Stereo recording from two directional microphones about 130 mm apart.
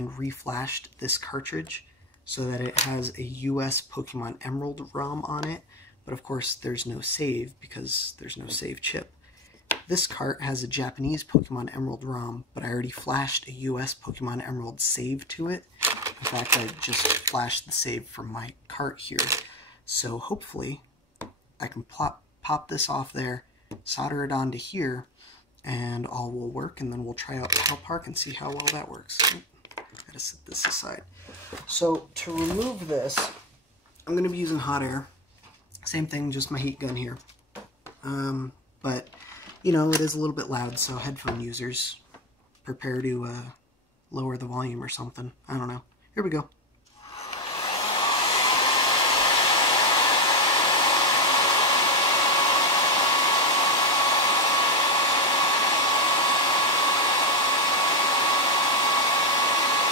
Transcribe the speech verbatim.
reflashed this cartridge so that it has a U S Pokemon Emerald ROM on it, but of course there's no save because there's no save chip. This cart has a Japanese Pokemon Emerald ROM, but I already flashed a U S Pokemon Emerald save to it. In fact, I just flashed the save from my cart here. So hopefully I can plop, pop this off there, solder it onto here, and all will work, and then we'll try out Palpark and see how well that works. Gotta set this aside. So to remove this, I'm going to be using hot air. Same thing, just my heat gun here. Um, but, you know, it is a little bit loud, so headphone users, prepare to uh, lower the volume or something. I don't know. Here we go.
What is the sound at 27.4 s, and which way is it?
Speech, 25° right (ahead or behind).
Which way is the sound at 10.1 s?
30° left (ahead or behind).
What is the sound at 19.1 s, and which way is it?
Cutlery, 25° right (ahead or behind).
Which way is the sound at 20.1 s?
40° left (ahead or behind).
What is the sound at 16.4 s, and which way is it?
Cutlery, 20° right (ahead or behind).